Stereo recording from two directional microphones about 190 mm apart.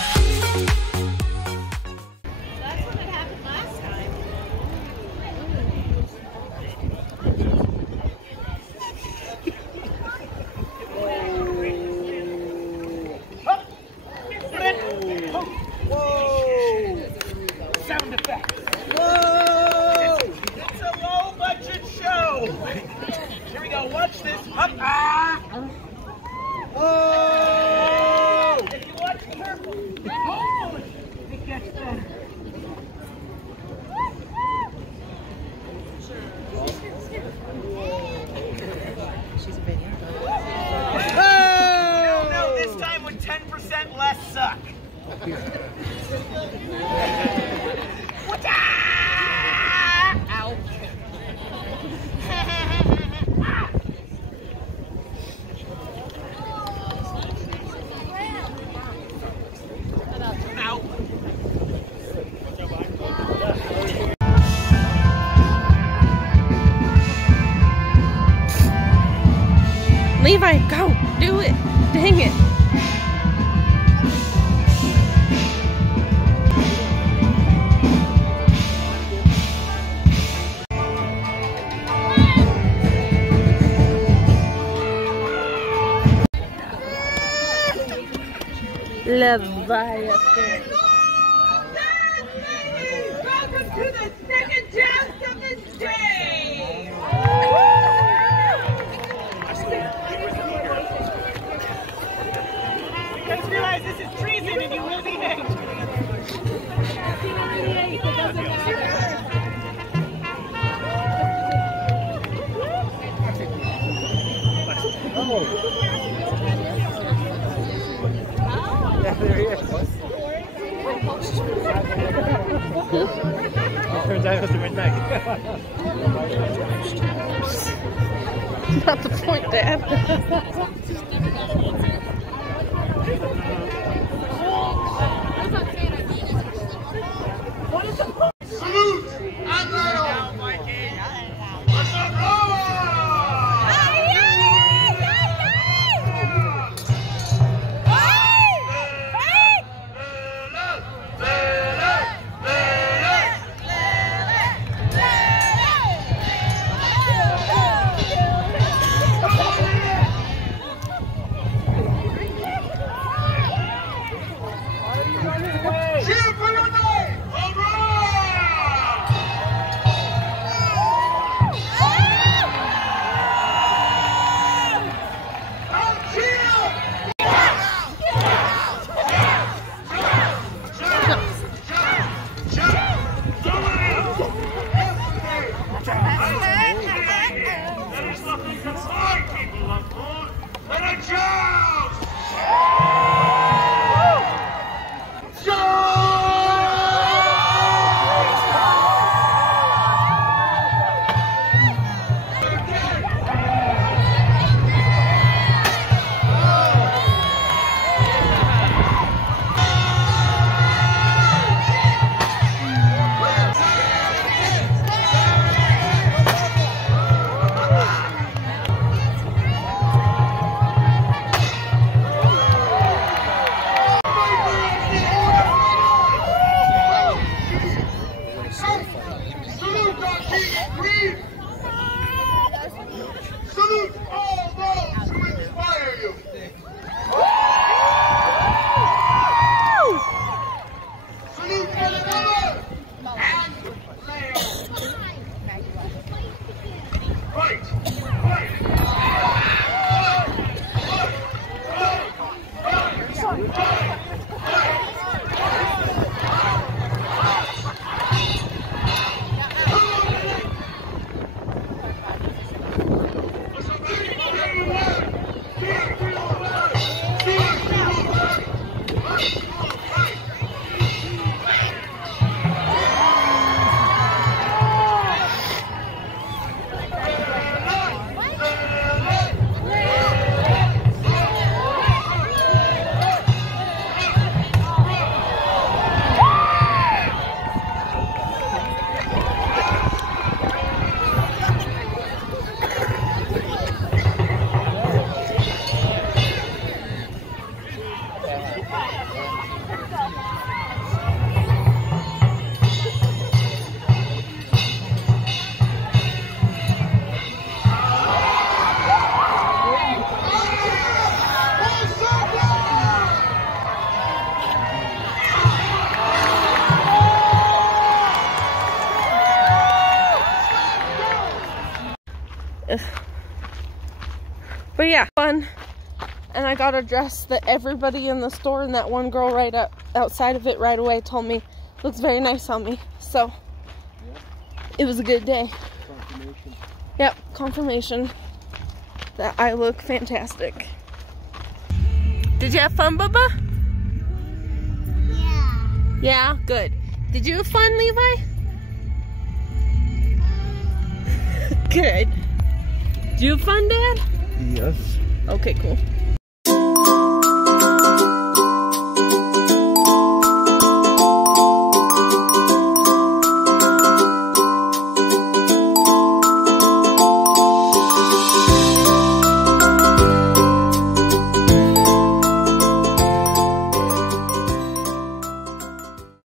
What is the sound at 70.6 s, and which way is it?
Music, centre (ahead or behind).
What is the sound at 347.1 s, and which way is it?
Speech, 45° right (ahead or behind).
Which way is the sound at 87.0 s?
20° left (ahead or behind).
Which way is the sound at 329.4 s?
25° left (ahead or behind).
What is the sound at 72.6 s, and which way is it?
Music, 35° left (ahead or behind).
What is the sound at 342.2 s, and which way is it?
Speech, 10° right (ahead or behind).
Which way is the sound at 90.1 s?
60° left (ahead or behind).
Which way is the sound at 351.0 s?
35° right (ahead or behind).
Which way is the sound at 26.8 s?
55° left (ahead or behind).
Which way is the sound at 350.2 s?
15° right (ahead or behind).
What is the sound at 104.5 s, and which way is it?
Chatter, 5° left (ahead or behind).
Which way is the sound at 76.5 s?
35° left (ahead or behind).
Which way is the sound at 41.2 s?
55° left (ahead or behind).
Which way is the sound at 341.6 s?
Centre (ahead or behind).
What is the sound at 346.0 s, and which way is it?
Speech, 20° right (ahead or behind).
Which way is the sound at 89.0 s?
10° right (ahead or behind).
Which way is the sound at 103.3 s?
5° left (ahead or behind).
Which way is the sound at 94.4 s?
60° left (ahead or behind).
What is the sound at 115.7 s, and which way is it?
Music, 35° right (ahead or behind).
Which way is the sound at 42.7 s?
10° left (ahead or behind).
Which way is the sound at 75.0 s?
35° left (ahead or behind).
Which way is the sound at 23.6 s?
10° left (ahead or behind).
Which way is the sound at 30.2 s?
5° left (ahead or behind).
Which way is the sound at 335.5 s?
Centre (ahead or behind).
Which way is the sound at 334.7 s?
20° left (ahead or behind).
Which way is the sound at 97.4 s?
55° right (ahead or behind).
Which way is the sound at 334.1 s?
5° left (ahead or behind).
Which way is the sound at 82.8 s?
55° right (ahead or behind).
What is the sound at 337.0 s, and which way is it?
A woman's voice, 20° left (ahead or behind).